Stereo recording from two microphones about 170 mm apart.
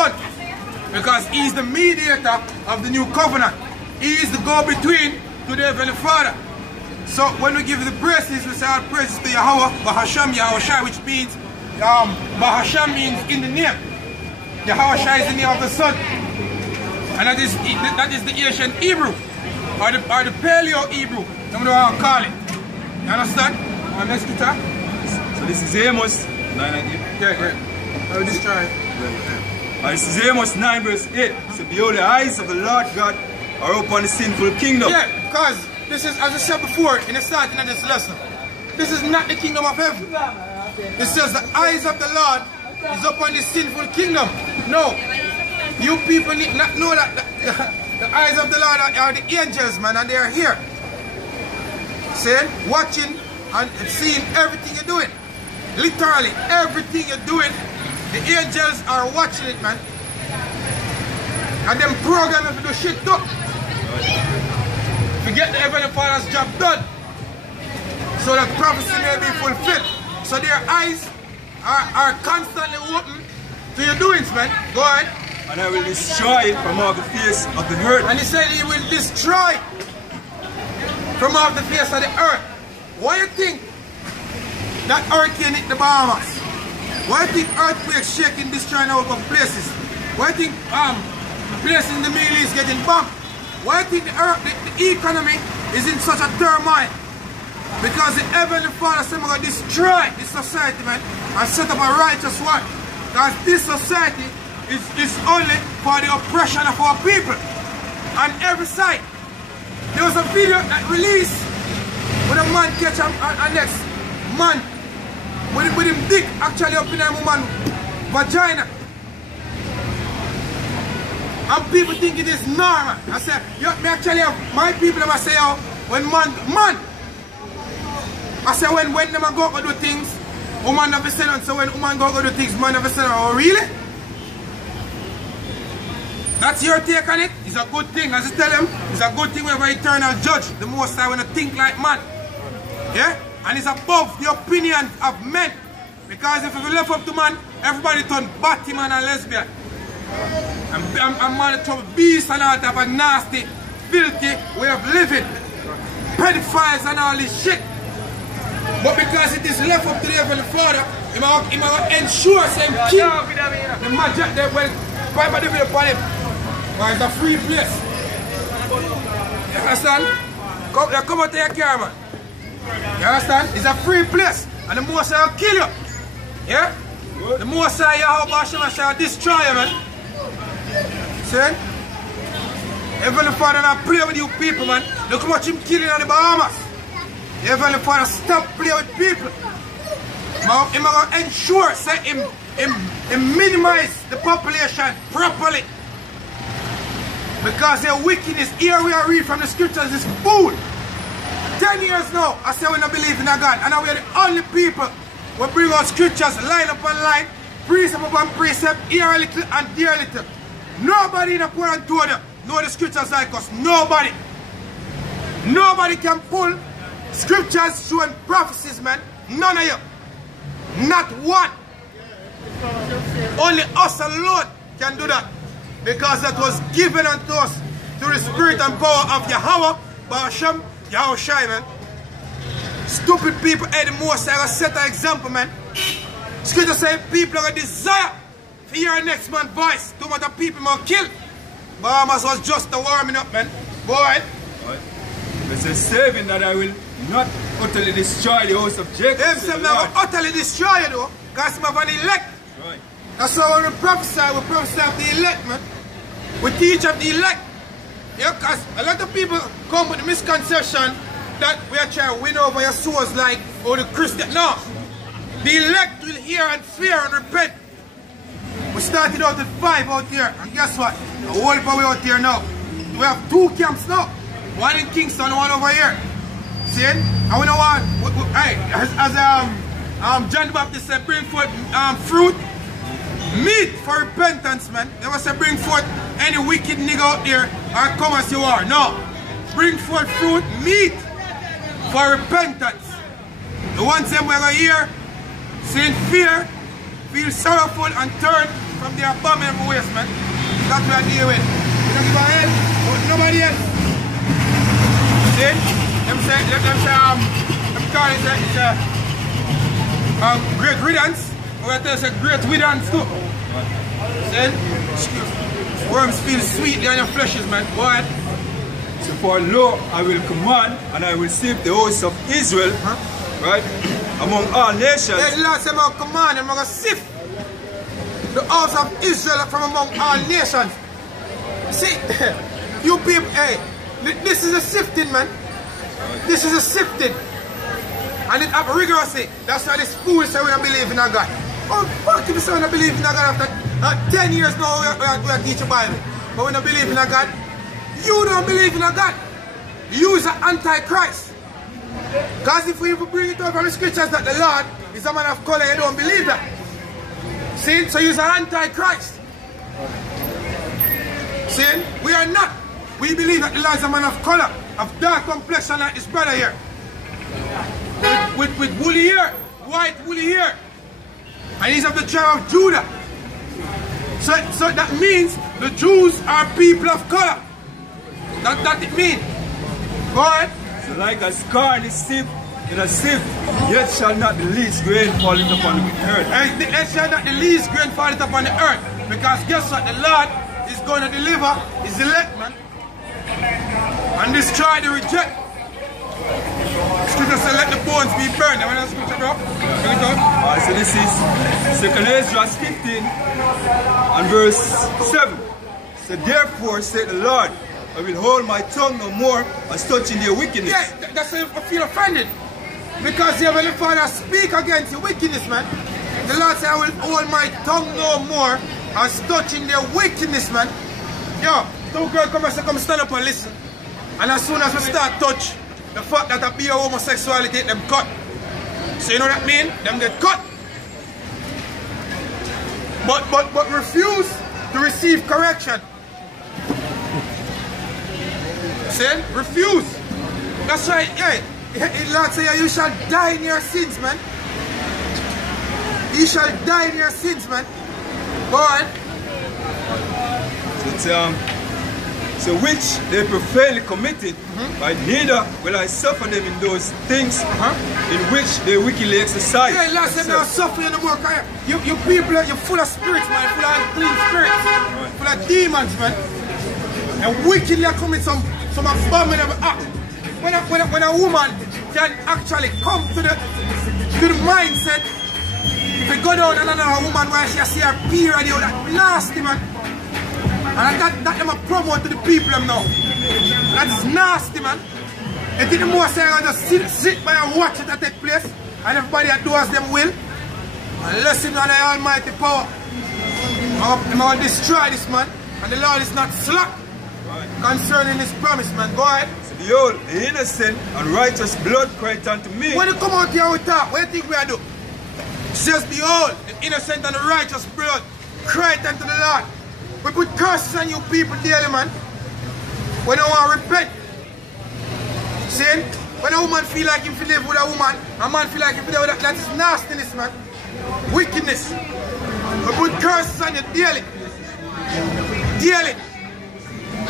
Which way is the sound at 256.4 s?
5° right (ahead or behind).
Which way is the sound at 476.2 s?
15° right (ahead or behind).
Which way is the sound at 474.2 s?
15° right (ahead or behind).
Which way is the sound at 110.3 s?
20° right (ahead or behind).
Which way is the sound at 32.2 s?
5° right (ahead or behind).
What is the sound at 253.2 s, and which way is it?
Speech, 25° right (ahead or behind).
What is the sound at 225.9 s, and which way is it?
A man's voice, 5° right (ahead or behind).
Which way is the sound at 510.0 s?
5° right (ahead or behind).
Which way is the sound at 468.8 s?
25° right (ahead or behind).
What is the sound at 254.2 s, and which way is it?
Speech, 40° right (ahead or behind).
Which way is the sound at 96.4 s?
15° right (ahead or behind).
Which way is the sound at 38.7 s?
25° right (ahead or behind).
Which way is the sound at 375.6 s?
10° left (ahead or behind).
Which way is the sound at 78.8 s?
20° right (ahead or behind).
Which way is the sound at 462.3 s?
15° right (ahead or behind).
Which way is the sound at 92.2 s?
25° right (ahead or behind).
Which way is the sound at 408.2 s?
15° left (ahead or behind).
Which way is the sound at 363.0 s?
15° right (ahead or behind).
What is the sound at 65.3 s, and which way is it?
A man's voice, 10° right (ahead or behind).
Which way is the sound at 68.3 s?
5° right (ahead or behind).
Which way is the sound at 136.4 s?
15° left (ahead or behind).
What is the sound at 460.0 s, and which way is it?
Speech, 30° right (ahead or behind).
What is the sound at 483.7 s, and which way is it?
Speech, 5° right (ahead or behind).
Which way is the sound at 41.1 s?
30° right (ahead or behind).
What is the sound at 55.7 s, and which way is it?
A man's voice, 20° right (ahead or behind).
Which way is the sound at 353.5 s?
10° right (ahead or behind).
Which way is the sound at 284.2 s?
Centre (ahead or behind).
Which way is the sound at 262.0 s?
15° right (ahead or behind).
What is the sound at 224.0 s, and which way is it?
A man's voice, centre (ahead or behind).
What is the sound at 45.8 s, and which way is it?
Speech, 25° right (ahead or behind).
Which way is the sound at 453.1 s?
Centre (ahead or behind).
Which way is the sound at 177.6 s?
Centre (ahead or behind).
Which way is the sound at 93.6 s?
15° right (ahead or behind).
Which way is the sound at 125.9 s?
10° right (ahead or behind).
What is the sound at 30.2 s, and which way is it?
Speech, 5° left (ahead or behind).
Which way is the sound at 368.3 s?
20° left (ahead or behind).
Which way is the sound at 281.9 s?
Centre (ahead or behind).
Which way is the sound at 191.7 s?
Centre (ahead or behind).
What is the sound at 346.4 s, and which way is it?
A man's voice, 20° right (ahead or behind).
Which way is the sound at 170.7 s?
10° right (ahead or behind).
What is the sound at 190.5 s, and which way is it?
A man's voice, 30° right (ahead or behind).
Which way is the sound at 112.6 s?
15° right (ahead or behind).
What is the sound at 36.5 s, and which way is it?
Speech, 20° right (ahead or behind).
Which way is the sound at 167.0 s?
30° right (ahead or behind).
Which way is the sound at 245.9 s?
20° left (ahead or behind).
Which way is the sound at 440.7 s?
Centre (ahead or behind).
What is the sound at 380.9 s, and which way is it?
Speech, 25° left (ahead or behind).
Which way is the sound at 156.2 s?
15° right (ahead or behind).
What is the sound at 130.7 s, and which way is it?
A man's voice, 5° right (ahead or behind).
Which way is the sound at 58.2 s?
Centre (ahead or behind).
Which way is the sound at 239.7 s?
5° left (ahead or behind).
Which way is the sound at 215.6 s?
Centre (ahead or behind).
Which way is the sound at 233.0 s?
10° right (ahead or behind).